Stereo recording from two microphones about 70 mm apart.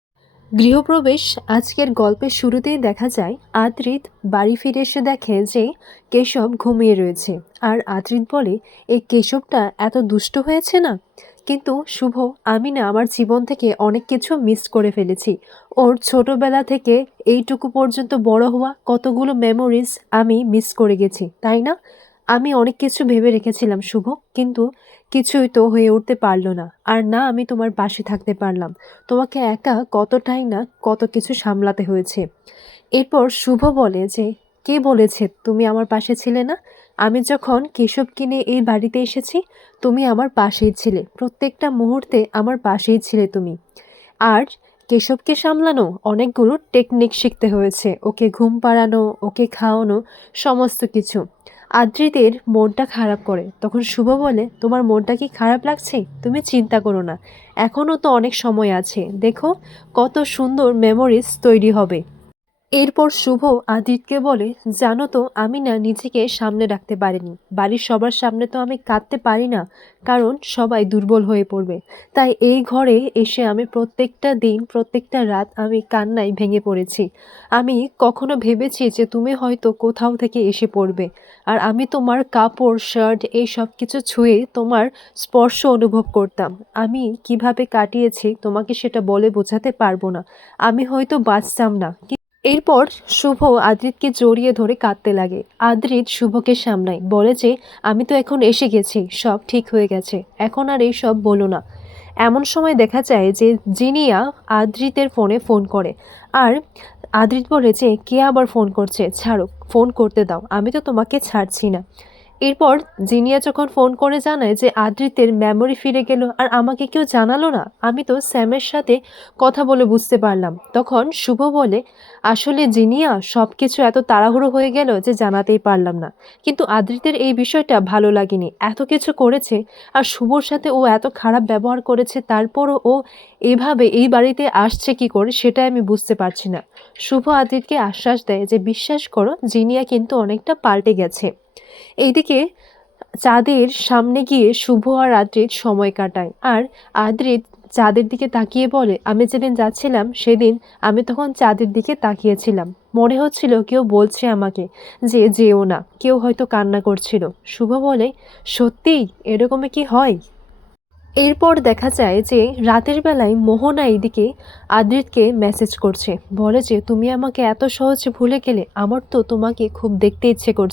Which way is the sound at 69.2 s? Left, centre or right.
Left.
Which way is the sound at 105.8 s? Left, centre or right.
Left.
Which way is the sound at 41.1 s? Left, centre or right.
Left.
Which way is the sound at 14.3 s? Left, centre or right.
Left.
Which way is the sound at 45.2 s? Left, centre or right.
Left.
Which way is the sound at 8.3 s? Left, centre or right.
Left.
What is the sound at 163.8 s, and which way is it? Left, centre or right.
A woman's voice, left.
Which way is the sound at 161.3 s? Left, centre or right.
Left.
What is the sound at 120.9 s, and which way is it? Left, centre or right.
Speech, centre.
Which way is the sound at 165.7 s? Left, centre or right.
Left.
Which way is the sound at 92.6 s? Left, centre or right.
Left.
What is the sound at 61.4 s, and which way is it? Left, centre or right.
Speech, left.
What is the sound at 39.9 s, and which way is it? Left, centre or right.
A woman's voice, left.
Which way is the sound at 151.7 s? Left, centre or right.
Left.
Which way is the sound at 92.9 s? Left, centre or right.
Left.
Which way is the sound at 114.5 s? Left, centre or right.
Left.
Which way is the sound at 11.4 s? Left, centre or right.
Left.